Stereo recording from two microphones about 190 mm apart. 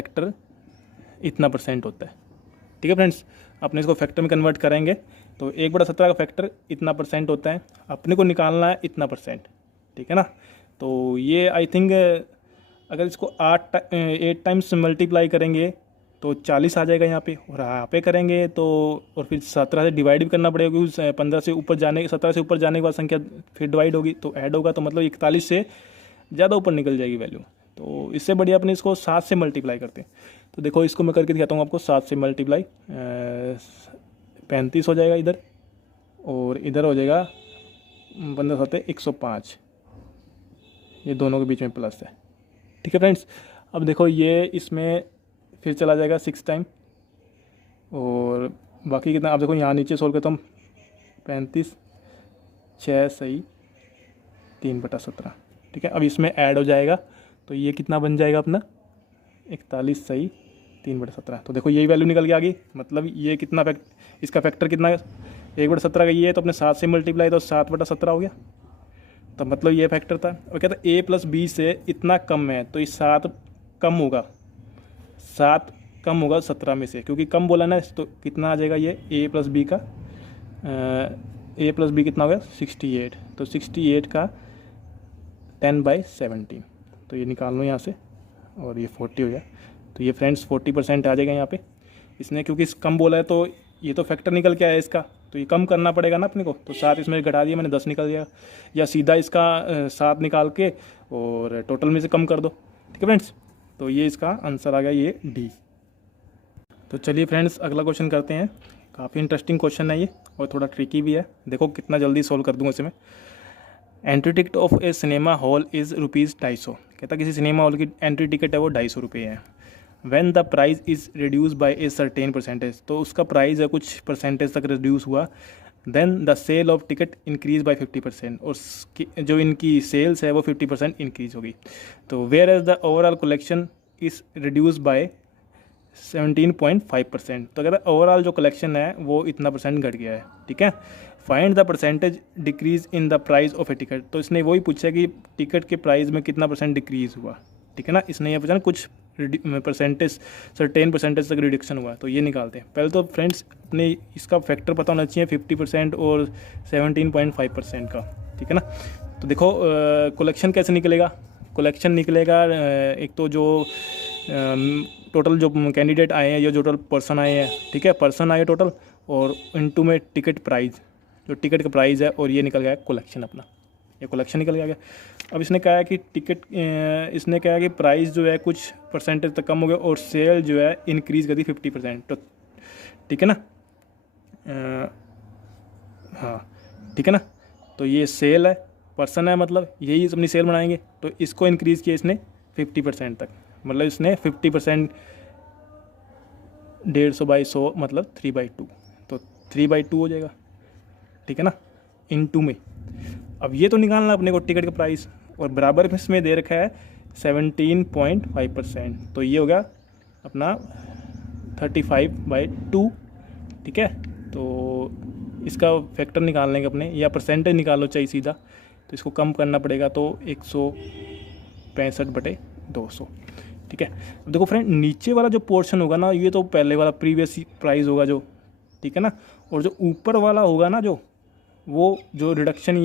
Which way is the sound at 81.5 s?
30° left (ahead or behind).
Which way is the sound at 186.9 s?
45° left (ahead or behind).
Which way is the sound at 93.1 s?
35° left (ahead or behind).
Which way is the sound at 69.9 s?
40° left (ahead or behind).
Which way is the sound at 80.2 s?
30° left (ahead or behind).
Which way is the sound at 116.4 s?
50° left (ahead or behind).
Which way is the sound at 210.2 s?
40° left (ahead or behind).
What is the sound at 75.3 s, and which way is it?
A man's voice, 40° left (ahead or behind).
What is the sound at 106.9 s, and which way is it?
Speech, 45° left (ahead or behind).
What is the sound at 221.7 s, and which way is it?
A man's voice, 45° left (ahead or behind).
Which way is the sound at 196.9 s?
45° left (ahead or behind).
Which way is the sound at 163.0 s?
55° left (ahead or behind).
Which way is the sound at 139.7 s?
45° left (ahead or behind).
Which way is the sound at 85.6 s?
30° left (ahead or behind).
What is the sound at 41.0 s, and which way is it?
Speech, 30° left (ahead or behind).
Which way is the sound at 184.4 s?
60° left (ahead or behind).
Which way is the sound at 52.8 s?
30° left (ahead or behind).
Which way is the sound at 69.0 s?
40° left (ahead or behind).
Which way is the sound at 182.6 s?
50° left (ahead or behind).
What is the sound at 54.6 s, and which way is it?
A man's voice, 30° left (ahead or behind).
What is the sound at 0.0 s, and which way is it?
A man's voice, 45° left (ahead or behind).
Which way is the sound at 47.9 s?
30° left (ahead or behind).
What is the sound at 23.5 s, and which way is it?
Speech, 35° left (ahead or behind).